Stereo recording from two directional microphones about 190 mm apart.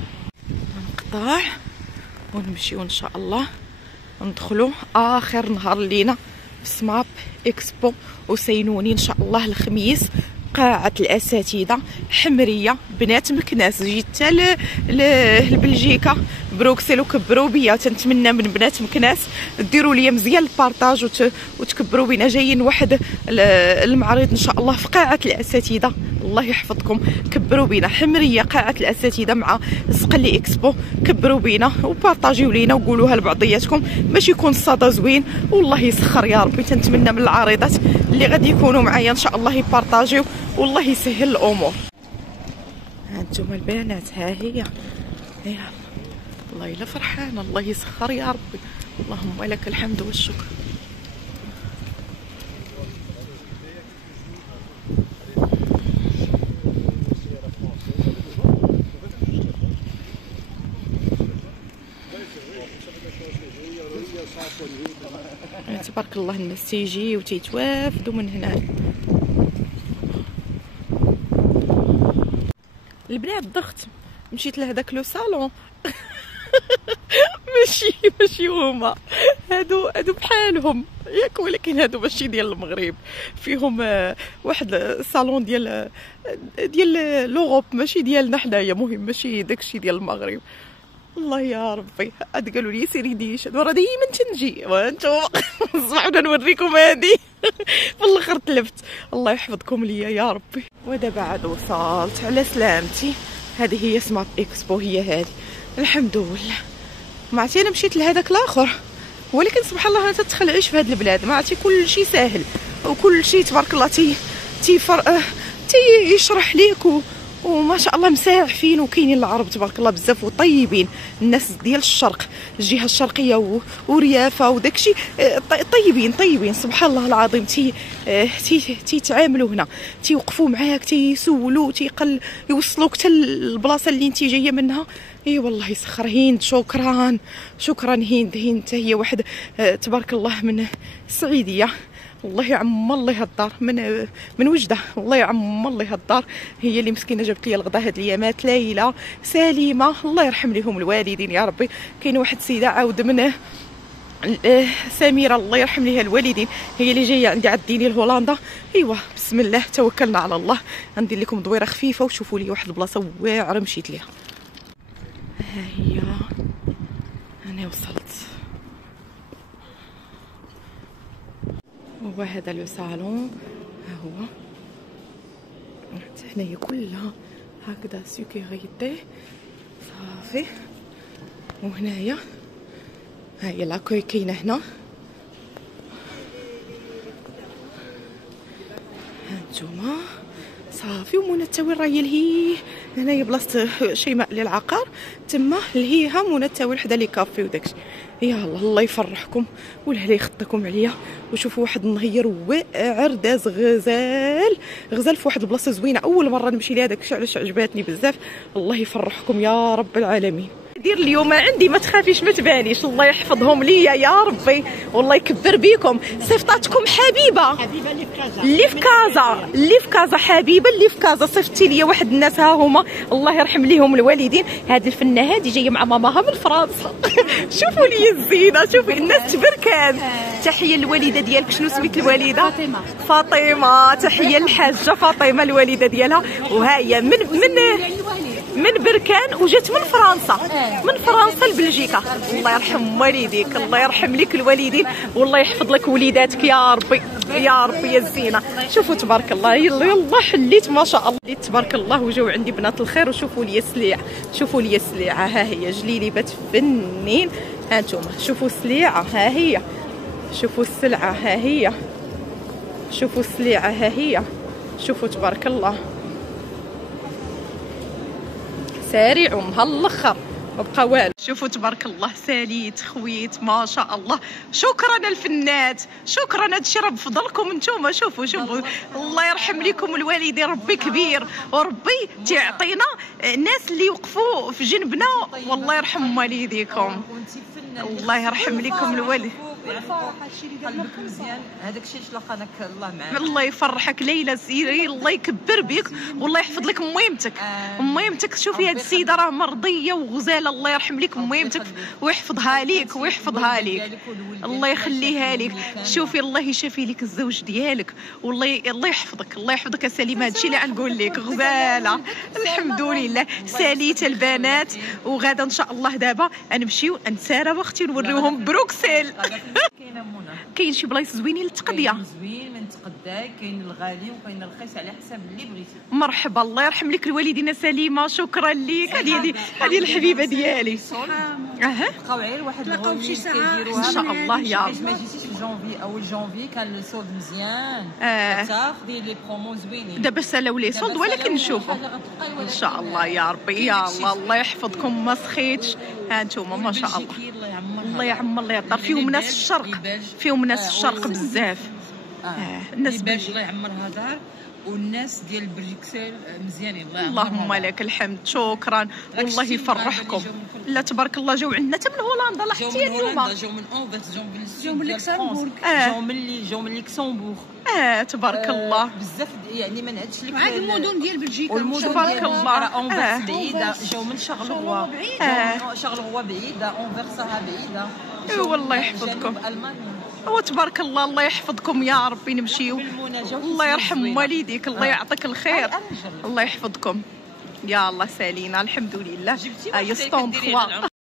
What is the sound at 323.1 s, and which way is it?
Speech, 10° right (ahead or behind).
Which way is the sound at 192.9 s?
15° right (ahead or behind).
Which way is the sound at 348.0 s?
10° right (ahead or behind).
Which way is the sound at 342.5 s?
5° right (ahead or behind).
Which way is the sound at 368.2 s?
Centre (ahead or behind).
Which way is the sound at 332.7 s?
65° right (ahead or behind).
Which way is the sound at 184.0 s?
Centre (ahead or behind).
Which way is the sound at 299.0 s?
5° right (ahead or behind).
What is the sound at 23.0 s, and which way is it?
Speech, centre (ahead or behind).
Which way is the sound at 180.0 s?
10° right (ahead or behind).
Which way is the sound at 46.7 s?
Centre (ahead or behind).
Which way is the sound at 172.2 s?
5° right (ahead or behind).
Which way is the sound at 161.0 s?
10° right (ahead or behind).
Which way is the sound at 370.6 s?
70° right (ahead or behind).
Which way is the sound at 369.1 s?
15° right (ahead or behind).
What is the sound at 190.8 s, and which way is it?
Speech, 5° left (ahead or behind).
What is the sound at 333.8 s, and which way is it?
A woman's voice, 15° right (ahead or behind).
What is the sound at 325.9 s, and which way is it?
Speech, 10° right (ahead or behind).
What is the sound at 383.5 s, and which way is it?
Speech, centre (ahead or behind).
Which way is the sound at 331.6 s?
5° right (ahead or behind).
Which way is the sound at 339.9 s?
5° right (ahead or behind).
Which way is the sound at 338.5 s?
35° right (ahead or behind).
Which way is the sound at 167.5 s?
5° right (ahead or behind).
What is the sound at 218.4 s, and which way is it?
Speech, 10° right (ahead or behind).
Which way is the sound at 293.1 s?
5° right (ahead or behind).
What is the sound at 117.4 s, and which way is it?
A woman's voice, 10° right (ahead or behind).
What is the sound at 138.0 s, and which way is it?
A man's voice, centre (ahead or behind).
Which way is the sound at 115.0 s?
5° right (ahead or behind).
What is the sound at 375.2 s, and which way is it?
A man's voice, centre (ahead or behind).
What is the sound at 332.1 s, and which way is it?
Speech, 15° right (ahead or behind).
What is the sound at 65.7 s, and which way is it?
Speech, centre (ahead or behind).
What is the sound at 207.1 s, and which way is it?
A woman's voice, 10° right (ahead or behind).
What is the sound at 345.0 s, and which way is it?
A woman's voice, centre (ahead or behind).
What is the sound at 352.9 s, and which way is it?
A woman's voice, 60° right (ahead or behind).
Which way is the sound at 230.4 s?
15° right (ahead or behind).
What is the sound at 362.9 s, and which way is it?
A woman's voice, 55° right (ahead or behind).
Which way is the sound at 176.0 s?
5° left (ahead or behind).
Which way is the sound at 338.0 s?
5° right (ahead or behind).